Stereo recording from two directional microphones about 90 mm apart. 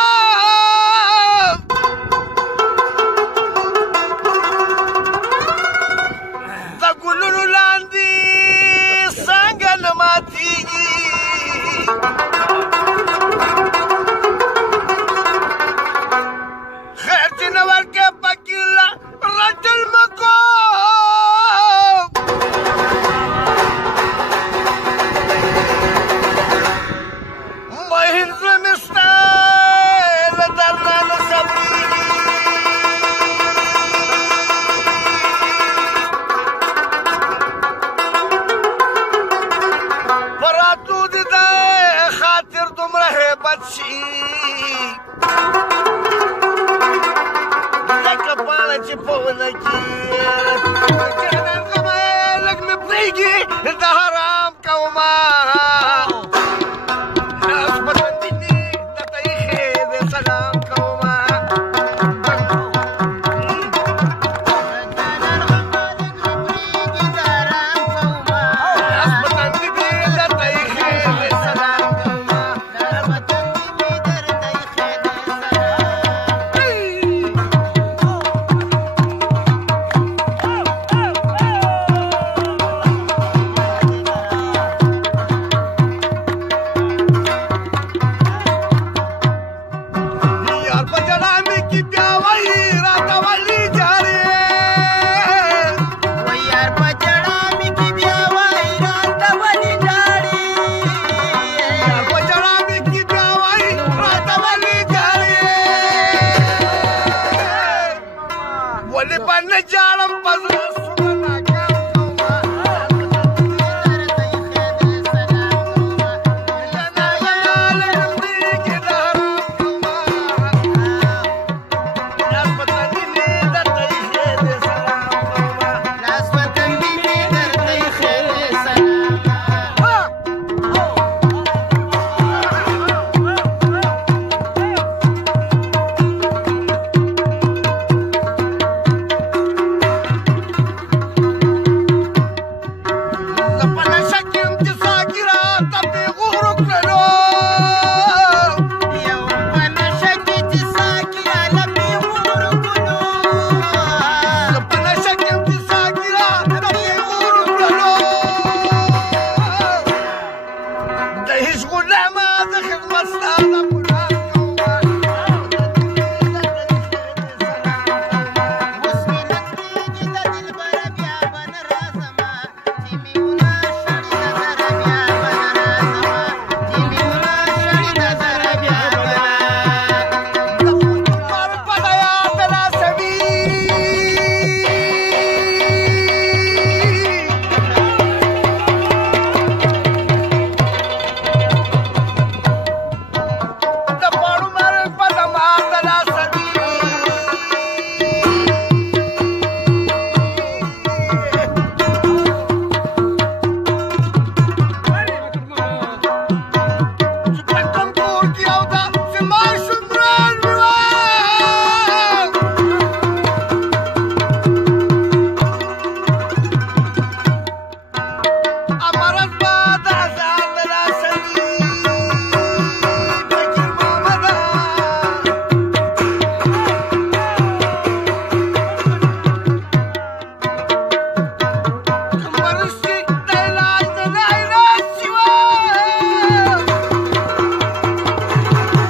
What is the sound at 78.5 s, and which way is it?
Music, 30° left (ahead or behind).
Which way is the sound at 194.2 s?
65° left (ahead or behind).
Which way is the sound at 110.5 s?
90° left.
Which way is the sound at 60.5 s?
60° left (ahead or behind).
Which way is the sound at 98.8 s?
10° right (ahead or behind).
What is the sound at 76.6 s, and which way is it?
Music, 20° left (ahead or behind).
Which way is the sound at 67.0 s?
40° right (ahead or behind).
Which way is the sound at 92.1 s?
20° left (ahead or behind).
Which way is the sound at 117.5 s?
5° left (ahead or behind).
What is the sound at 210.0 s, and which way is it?
Music, centre (ahead or behind).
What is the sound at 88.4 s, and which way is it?
Music, 65° left (ahead or behind).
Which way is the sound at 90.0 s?
30° right (ahead or behind).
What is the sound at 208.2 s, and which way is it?
Music, 70° left (ahead or behind).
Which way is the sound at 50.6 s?
20° right (ahead or behind).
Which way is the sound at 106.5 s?
80° left.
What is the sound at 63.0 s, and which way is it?
Music, 30° right (ahead or behind).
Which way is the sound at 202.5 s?
60° left (ahead or behind).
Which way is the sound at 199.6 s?
70° left (ahead or behind).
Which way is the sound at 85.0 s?
90° left.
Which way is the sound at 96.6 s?
15° right (ahead or behind).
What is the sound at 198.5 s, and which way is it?
Music, 70° left (ahead or behind).